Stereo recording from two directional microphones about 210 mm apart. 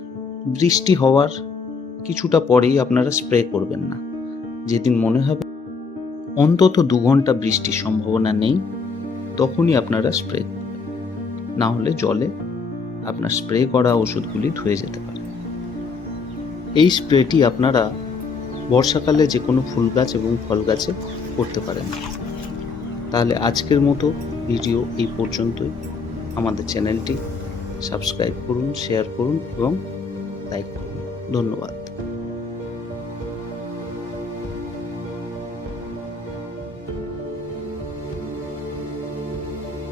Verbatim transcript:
বৃষ্টি হওয়ার কিছুটা পরেই আপনারা স্প্রে করবেন না। যেদিন মনে হবে অন্তত দু ঘন্টা বৃষ্টির সম্ভাবনা নেই, তখনই আপনারা স্প্রে করবেন, না হলে জলে আপনার স্প্রে করা ওষুধগুলি ধুয়ে যেতে পারে। এই স্প্রেটি আপনারা বর্ষাকালে যে কোনো ফুল গাছ এবং ফল গাছে করতে পারেন। তাহলে আজকের মতো ভিডিও এই পর্যন্তই। আমাদের চ্যানেলটি সাবস্ক্রাইব করুন, শেয়ার করুন এবং লাইক করুন। ধন্যবাদ।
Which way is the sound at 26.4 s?
15° left (ahead or behind).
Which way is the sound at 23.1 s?
20° left (ahead or behind).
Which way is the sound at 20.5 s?
20° left (ahead or behind).